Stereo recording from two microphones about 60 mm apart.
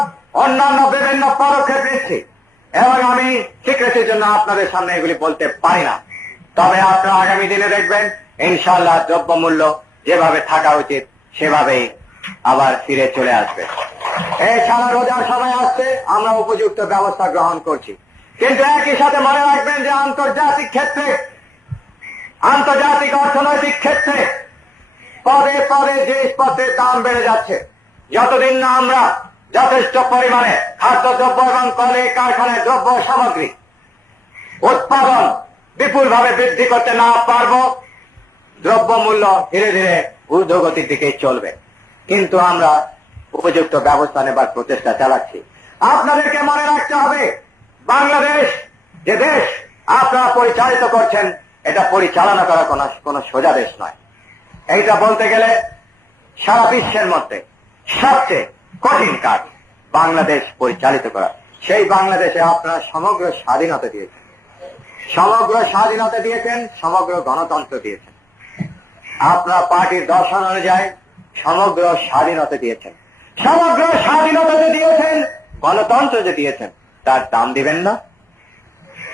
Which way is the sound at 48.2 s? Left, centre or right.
Left.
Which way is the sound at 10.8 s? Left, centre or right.
Left.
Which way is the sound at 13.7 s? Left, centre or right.
Left.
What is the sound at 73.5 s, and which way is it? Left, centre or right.
A man's voice, centre.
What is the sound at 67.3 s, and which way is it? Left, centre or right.
Speech, left.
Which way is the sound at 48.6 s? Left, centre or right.
Left.